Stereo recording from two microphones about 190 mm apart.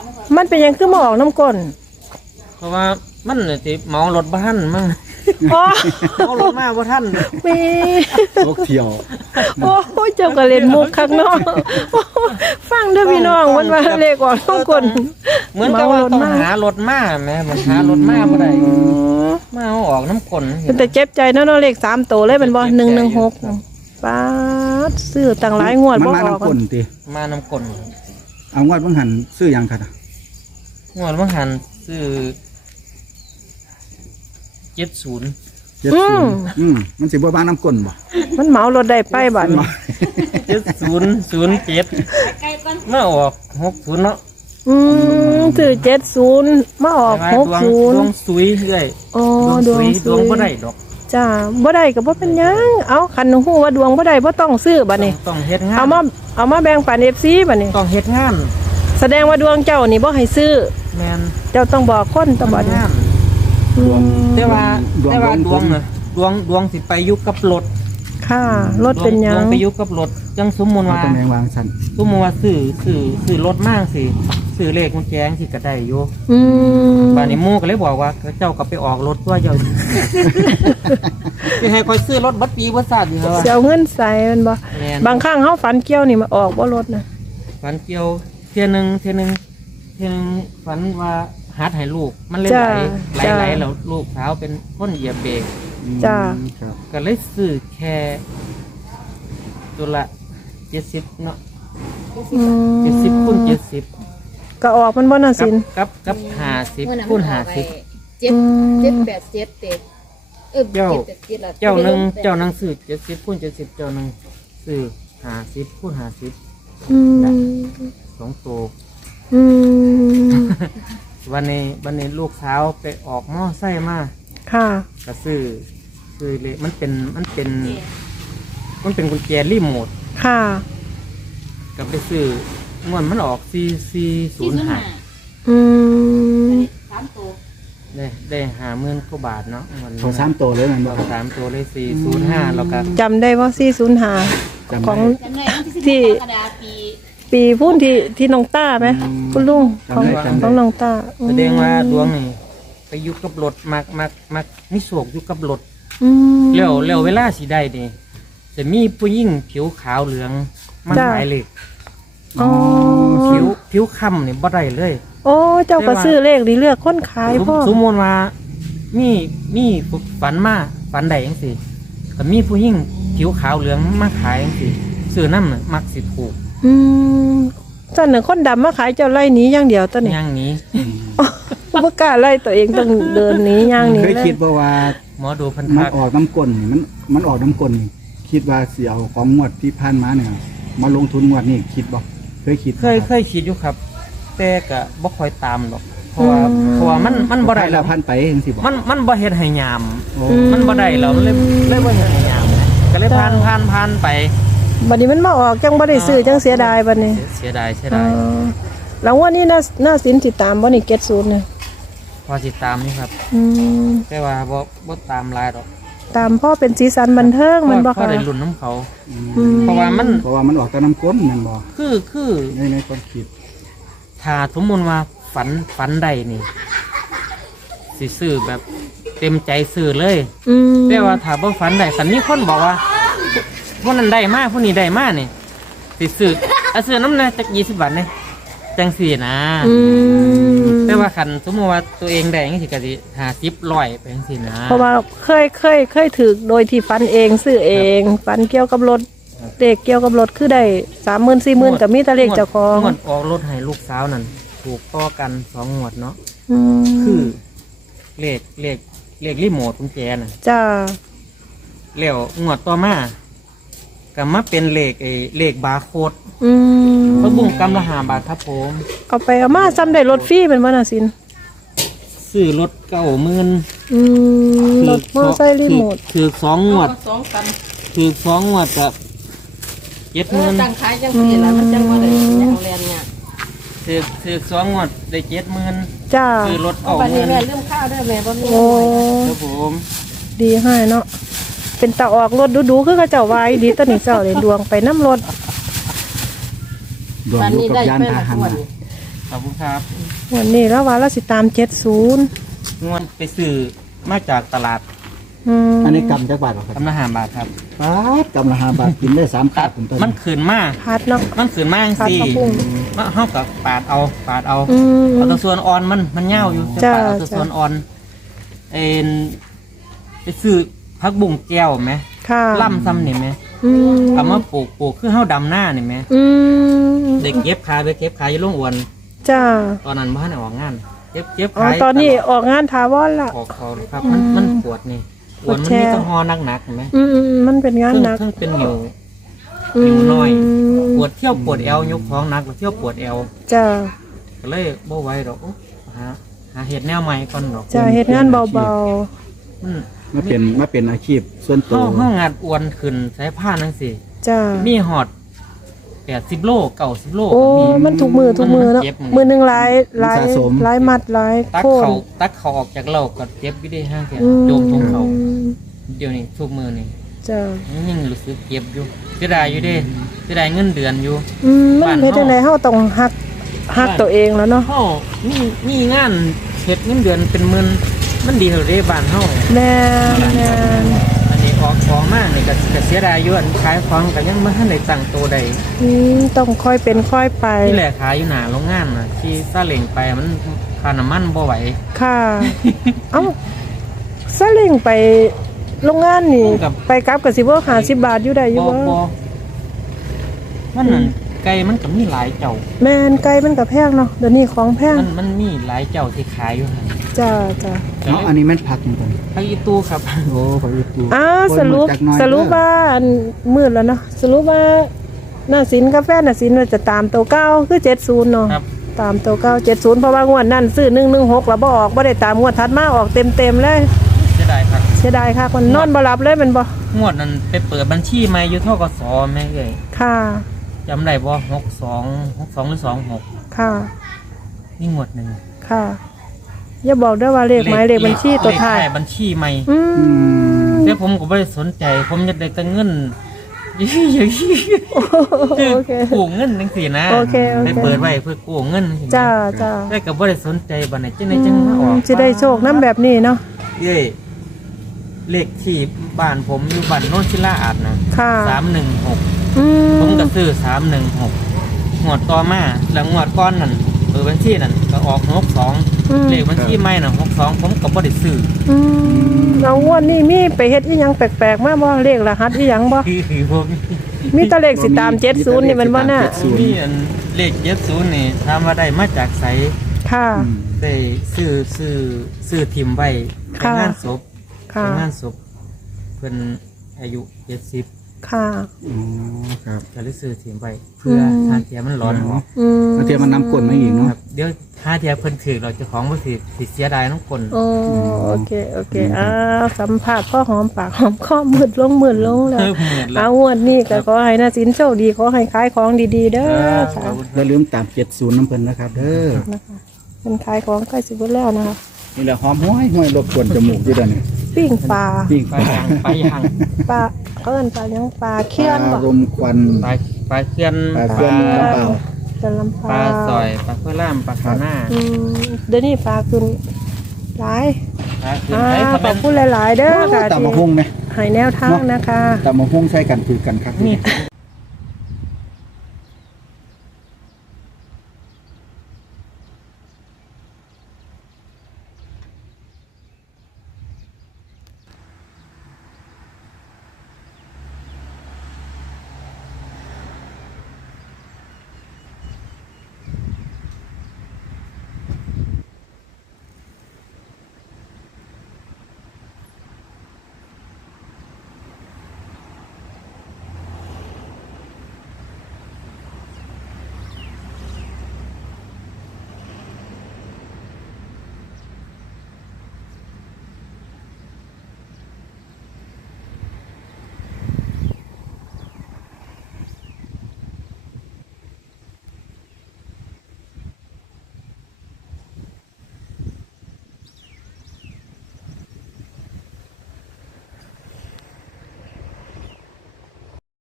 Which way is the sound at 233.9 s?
Centre (ahead or behind).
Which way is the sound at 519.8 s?
5° left (ahead or behind).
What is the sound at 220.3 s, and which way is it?
Speech, 55° right (ahead or behind).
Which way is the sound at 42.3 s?
40° left (ahead or behind).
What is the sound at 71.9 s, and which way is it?
Speech, 10° left (ahead or behind).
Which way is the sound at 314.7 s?
5° left (ahead or behind).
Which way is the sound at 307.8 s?
40° right (ahead or behind).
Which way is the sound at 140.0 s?
55° right (ahead or behind).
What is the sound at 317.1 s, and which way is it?
Speech, 20° left (ahead or behind).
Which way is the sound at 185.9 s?
50° right (ahead or behind).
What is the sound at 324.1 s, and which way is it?
Speech, 15° left (ahead or behind).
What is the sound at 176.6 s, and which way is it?
Humming, centre (ahead or behind).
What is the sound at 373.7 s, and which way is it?
A woman's voice, 5° left (ahead or behind).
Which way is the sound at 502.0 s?
5° right (ahead or behind).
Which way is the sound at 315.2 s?
15° left (ahead or behind).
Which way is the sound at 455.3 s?
15° left (ahead or behind).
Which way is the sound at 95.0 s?
5° left (ahead or behind).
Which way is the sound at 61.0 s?
15° left (ahead or behind).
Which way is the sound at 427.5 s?
Centre (ahead or behind).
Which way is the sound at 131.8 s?
10° left (ahead or behind).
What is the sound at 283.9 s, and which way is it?
Speech, 5° right (ahead or behind).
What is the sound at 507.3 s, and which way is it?
Speech, 60° right (ahead or behind).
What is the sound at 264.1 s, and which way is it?
Speech, 10° left (ahead or behind).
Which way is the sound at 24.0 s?
Centre (ahead or behind).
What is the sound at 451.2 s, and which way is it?
Speech, 10° left (ahead or behind).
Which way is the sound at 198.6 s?
10° left (ahead or behind).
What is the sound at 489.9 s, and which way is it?
Speech, 15° left (ahead or behind).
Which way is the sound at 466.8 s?
10° left (ahead or behind).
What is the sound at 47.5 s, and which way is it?
Speech, 15° left (ahead or behind).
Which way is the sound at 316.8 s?
5° left (ahead or behind).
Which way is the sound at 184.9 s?
5° left (ahead or behind).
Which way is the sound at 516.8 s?
Centre (ahead or behind).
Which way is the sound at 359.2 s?
15° left (ahead or behind).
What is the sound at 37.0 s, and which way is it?
Speech, 70° right (ahead or behind).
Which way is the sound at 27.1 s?
5° left (ahead or behind).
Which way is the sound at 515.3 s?
40° right (ahead or behind).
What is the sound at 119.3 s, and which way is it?
Speech, 5° left (ahead or behind).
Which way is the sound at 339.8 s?
10° left (ahead or behind).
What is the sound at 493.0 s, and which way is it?
Speech, 65° right (ahead or behind).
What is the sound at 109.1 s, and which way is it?
Speech, 50° left (ahead or behind).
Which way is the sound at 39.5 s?
70° right (ahead or behind).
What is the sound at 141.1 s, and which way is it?
Speech, 10° left (ahead or behind).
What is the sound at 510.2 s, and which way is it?
Speech, 15° left (ahead or behind).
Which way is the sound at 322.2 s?
5° left (ahead or behind).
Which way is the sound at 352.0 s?
5° left (ahead or behind).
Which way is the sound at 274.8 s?
25° left (ahead or behind).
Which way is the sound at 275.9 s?
40° left (ahead or behind).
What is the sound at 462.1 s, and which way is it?
Speech, 10° left (ahead or behind).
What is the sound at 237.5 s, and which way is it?
Speech, 10° left (ahead or behind).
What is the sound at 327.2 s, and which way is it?
Speech, 20° left (ahead or behind).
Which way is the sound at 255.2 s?
15° left (ahead or behind).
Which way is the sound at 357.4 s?
25° left (ahead or behind).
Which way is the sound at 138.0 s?
10° left (ahead or behind).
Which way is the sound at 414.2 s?
25° left (ahead or behind).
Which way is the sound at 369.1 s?
Centre (ahead or behind).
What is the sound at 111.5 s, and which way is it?
Speech, 10° left (ahead or behind).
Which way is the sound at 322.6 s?
15° left (ahead or behind).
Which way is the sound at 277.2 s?
40° left (ahead or behind).